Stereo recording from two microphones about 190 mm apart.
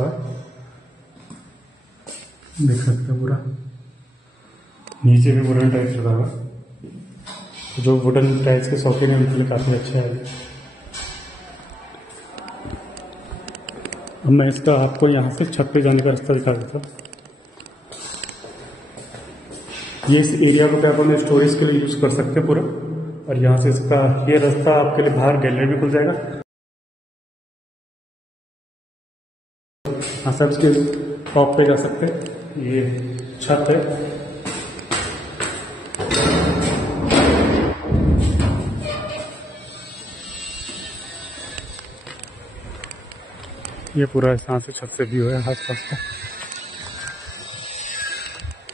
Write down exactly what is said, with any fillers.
देख सकते हो पूरा नीचे भी वुडन टाइल्स लगा हुआ। जो वुडन टाइल्स के शौकीन है उनके लिए काफ़ी अच्छा है। अब मैं इसका आपको यहाँ से छत पे जाने का रास्ता दिखा देता हूँ। ये इस एरिया को आप अपने स्टोरेज के लिए यूज़ कर सकते हैं पूरा। और यहाँ से इसका ये रास्ता आपके लिए बाहर गैलरी भी खुल जाएगा। हाँ सब इसके टॉप पे जा सकते हैं। ये छत है। ये पूरा यहाँ से छत से व्यू है आसपास का।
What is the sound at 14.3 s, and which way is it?
A man's voice, 30° left (ahead or behind).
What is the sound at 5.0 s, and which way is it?
A man's voice, centre (ahead or behind).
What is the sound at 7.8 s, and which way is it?
A man's voice, 10° left (ahead or behind).